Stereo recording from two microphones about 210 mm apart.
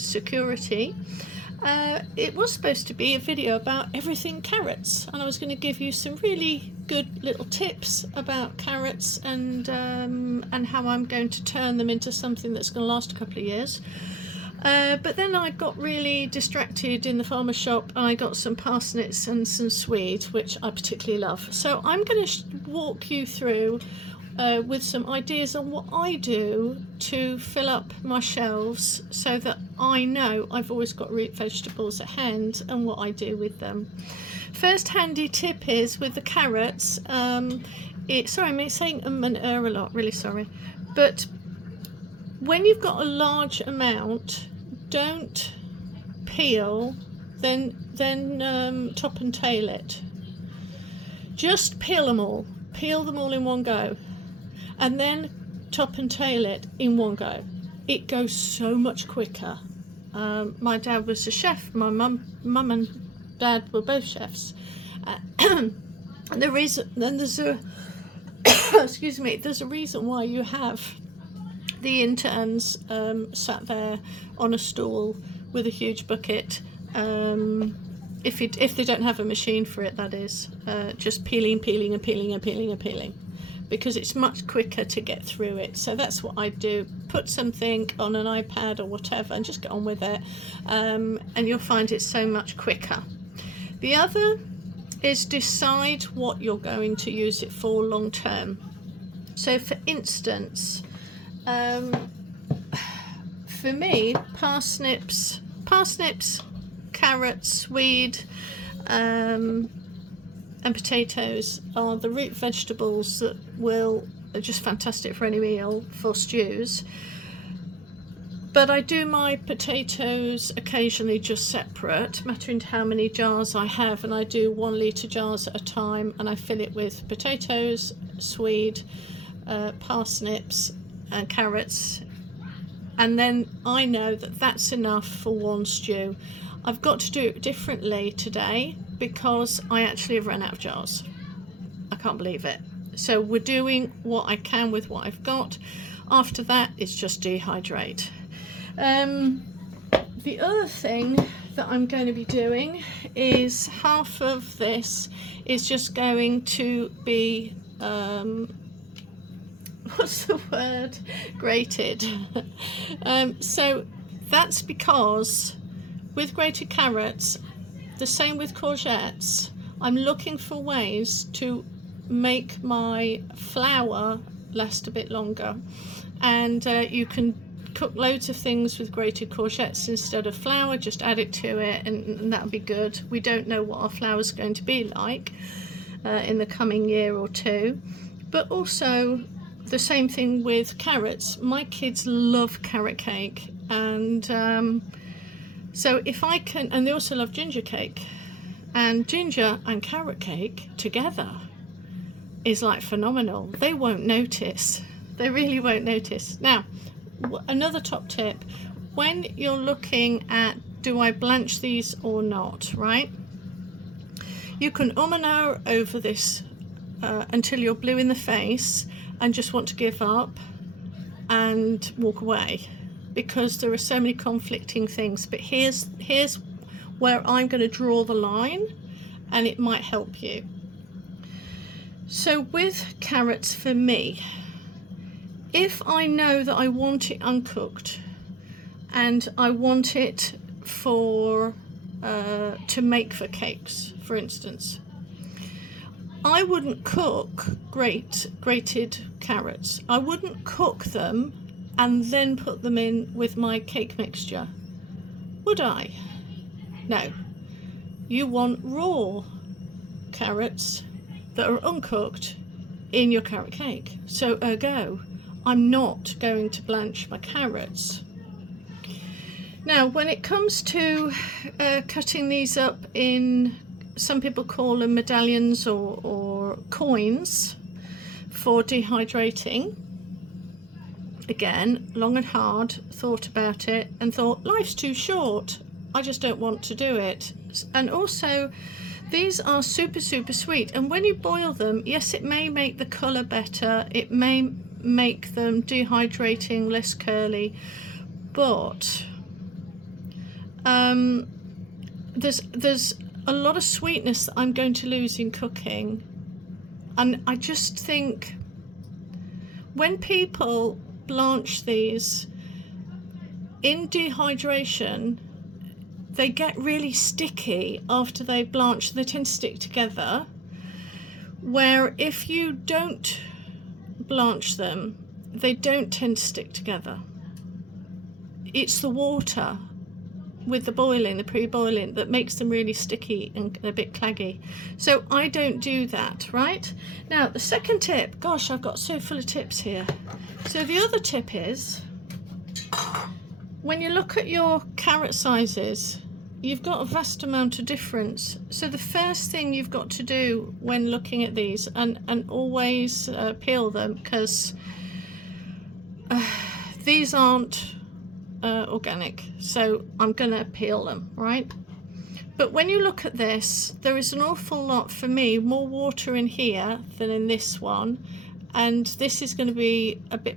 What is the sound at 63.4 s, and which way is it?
A woman's voice, 25° right (ahead or behind).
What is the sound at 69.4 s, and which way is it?
Speech, 30° right (ahead or behind).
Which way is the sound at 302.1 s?
40° right (ahead or behind).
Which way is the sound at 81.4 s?
30° right (ahead or behind).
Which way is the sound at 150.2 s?
50° right (ahead or behind).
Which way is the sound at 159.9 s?
45° right (ahead or behind).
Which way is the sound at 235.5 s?
45° right (ahead or behind).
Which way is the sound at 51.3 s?
35° right (ahead or behind).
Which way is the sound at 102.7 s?
50° right (ahead or behind).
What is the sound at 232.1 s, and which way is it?
Speech, 50° right (ahead or behind).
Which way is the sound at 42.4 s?
45° right (ahead or behind).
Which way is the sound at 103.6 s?
50° right (ahead or behind).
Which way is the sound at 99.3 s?
45° right (ahead or behind).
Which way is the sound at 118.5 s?
45° right (ahead or behind).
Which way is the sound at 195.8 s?
40° right (ahead or behind).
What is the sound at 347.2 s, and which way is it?
A woman's voice, 30° right (ahead or behind).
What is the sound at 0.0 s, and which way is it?
A woman's voice, 40° right (ahead or behind).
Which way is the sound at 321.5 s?
40° right (ahead or behind).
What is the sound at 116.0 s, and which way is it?
A woman's voice, 45° right (ahead or behind).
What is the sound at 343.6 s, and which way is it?
Speech, 50° right (ahead or behind).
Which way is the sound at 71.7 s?
40° right (ahead or behind).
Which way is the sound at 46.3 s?
35° right (ahead or behind).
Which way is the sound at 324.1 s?
35° right (ahead or behind).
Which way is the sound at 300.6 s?
40° right (ahead or behind).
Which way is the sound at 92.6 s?
40° right (ahead or behind).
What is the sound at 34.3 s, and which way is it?
Speech, 45° right (ahead or behind).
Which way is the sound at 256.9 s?
35° right (ahead or behind).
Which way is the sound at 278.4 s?
45° right (ahead or behind).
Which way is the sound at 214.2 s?
45° right (ahead or behind).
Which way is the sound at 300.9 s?
45° right (ahead or behind).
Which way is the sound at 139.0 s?
35° right (ahead or behind).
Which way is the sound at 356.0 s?
40° right (ahead or behind).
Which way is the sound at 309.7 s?
40° right (ahead or behind).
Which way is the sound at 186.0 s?
45° right (ahead or behind).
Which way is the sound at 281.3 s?
40° right (ahead or behind).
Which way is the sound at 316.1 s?
40° right (ahead or behind).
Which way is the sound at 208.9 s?
30° right (ahead or behind).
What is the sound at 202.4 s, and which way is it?
A woman's voice, 35° right (ahead or behind).